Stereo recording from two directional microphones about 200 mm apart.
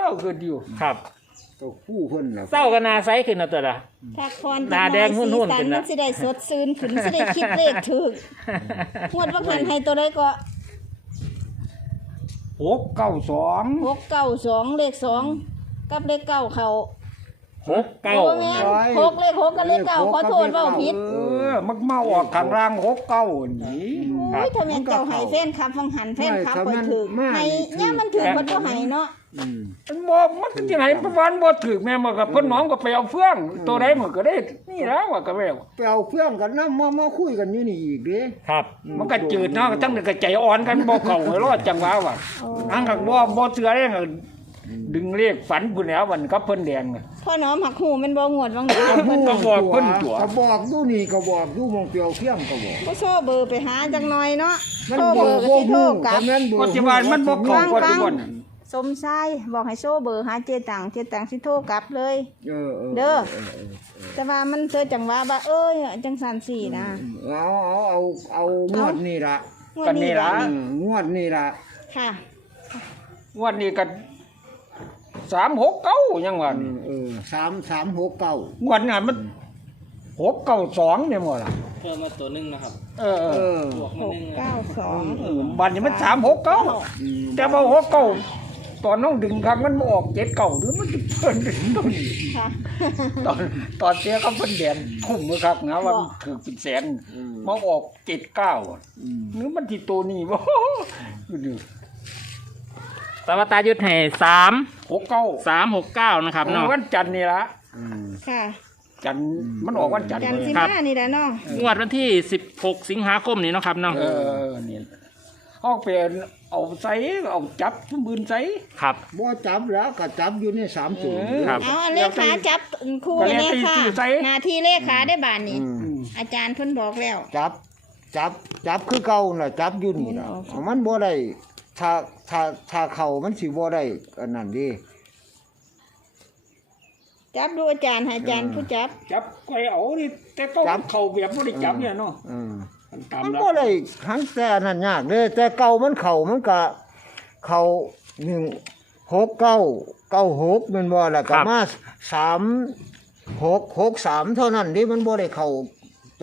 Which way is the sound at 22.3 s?
Centre (ahead or behind).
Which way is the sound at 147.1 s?
10° left (ahead or behind).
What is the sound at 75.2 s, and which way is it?
A woman's voice, 5° right (ahead or behind).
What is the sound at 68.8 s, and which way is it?
Speech, 50° right (ahead or behind).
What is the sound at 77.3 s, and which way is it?
Speech, 50° right (ahead or behind).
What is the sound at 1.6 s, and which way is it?
Speech, 50° right (ahead or behind).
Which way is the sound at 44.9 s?
Centre (ahead or behind).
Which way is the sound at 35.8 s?
50° right (ahead or behind).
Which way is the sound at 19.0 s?
25° left (ahead or behind).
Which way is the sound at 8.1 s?
5° right (ahead or behind).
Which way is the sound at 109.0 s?
Centre (ahead or behind).